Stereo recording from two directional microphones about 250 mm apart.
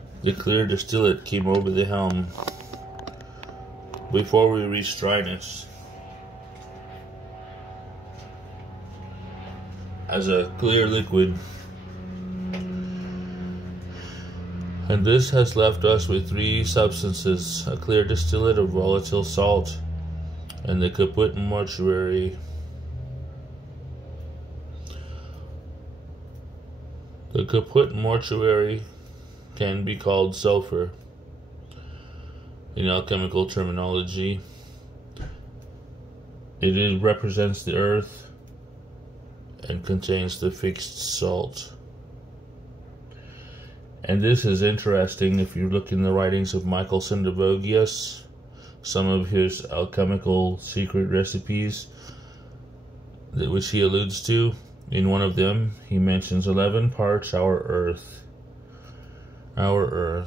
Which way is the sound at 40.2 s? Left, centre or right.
Centre.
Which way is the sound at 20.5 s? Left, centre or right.
Centre.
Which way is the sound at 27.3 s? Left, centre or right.
Centre.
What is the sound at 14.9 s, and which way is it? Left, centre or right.
Speech, centre.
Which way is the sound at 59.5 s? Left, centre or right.
Centre.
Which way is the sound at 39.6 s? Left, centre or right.
Centre.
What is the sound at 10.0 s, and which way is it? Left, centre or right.
A man's voice, right.